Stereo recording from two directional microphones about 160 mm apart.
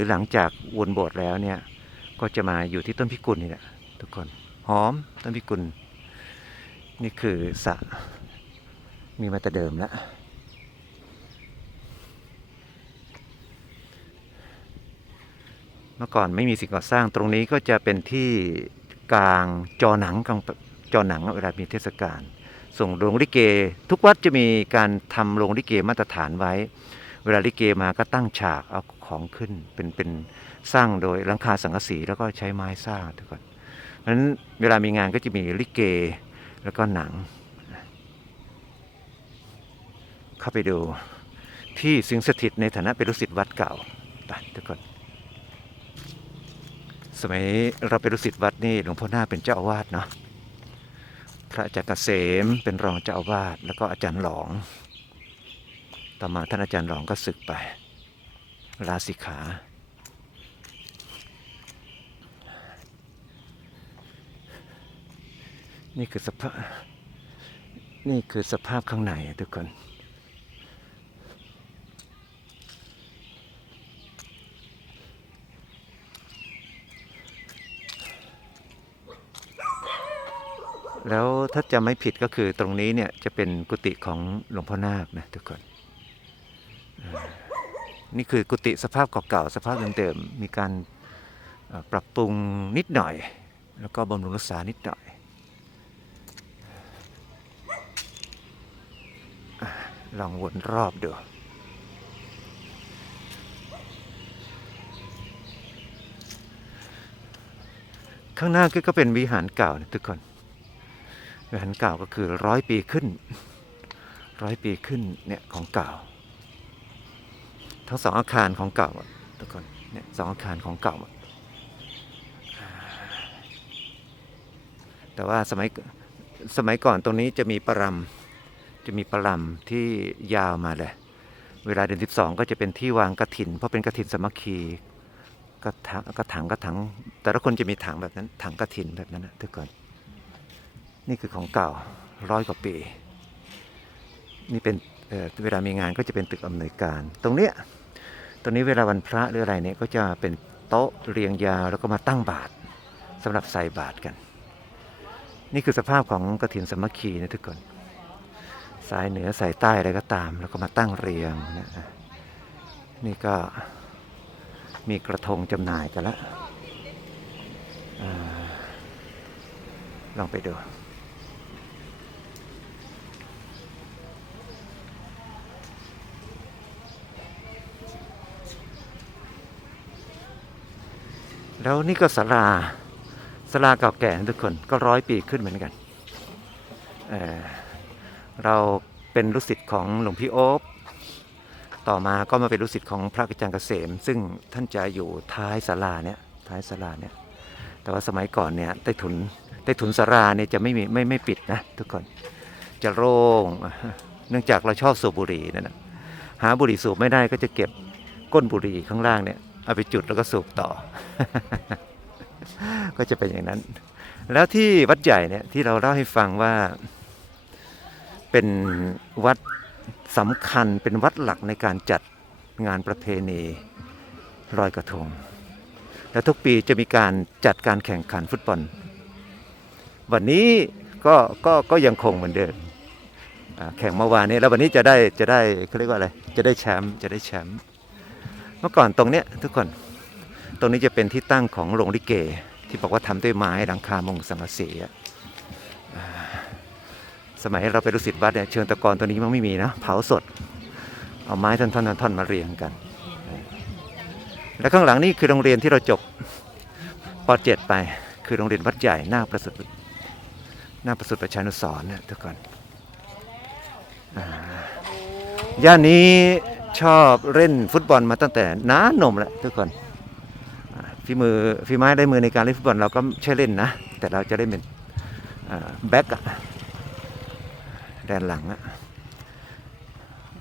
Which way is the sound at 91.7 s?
Centre (ahead or behind).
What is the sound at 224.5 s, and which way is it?
Speech, 15° right (ahead or behind).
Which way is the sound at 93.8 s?
15° left (ahead or behind).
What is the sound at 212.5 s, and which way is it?
Speech, 20° right (ahead or behind).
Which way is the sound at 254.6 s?
5° right (ahead or behind).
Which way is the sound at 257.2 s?
10° right (ahead or behind).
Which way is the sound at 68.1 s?
25° right (ahead or behind).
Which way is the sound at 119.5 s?
Centre (ahead or behind).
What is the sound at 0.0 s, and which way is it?
Speech, 10° right (ahead or behind).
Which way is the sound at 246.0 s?
10° left (ahead or behind).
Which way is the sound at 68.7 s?
5° right (ahead or behind).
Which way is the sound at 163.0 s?
5° right (ahead or behind).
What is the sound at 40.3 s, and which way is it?
Speech, 15° right (ahead or behind).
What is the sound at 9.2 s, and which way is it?
Speech, 25° right (ahead or behind).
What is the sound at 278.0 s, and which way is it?
Speech, 5° right (ahead or behind).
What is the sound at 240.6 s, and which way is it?
Speech, 10° right (ahead or behind).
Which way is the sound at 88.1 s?
5° left (ahead or behind).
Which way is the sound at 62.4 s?
25° right (ahead or behind).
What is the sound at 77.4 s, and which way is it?
Cricket, 25° left (ahead or behind).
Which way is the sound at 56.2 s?
Centre (ahead or behind).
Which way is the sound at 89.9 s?
5° right (ahead or behind).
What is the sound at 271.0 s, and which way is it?
Speech, 10° right (ahead or behind).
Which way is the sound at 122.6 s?
5° right (ahead or behind).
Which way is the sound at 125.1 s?
Centre (ahead or behind).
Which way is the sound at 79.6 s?
Centre (ahead or behind).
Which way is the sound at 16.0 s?
10° right (ahead or behind).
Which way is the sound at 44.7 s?
10° right (ahead or behind).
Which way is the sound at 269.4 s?
30° right (ahead or behind).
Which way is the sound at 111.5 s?
5° right (ahead or behind).